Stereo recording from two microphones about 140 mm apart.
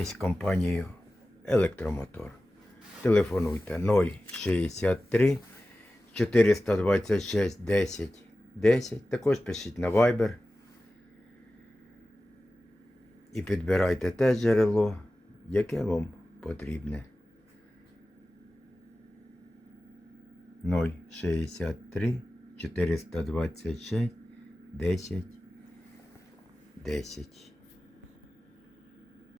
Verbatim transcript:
з компанією Електромотор. Телефонуйте нуль шістдесят три чотириста двадцять шість десять десять. Також пишіть на Viber. І підбирайте те джерело, яке вам потрібне. нуль шістдесят три чотириста двадцять шість десять десять.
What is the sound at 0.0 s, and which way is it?
Speech, 5° left (ahead or behind).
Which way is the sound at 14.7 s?
5° left (ahead or behind).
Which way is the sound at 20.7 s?
5° left (ahead or behind).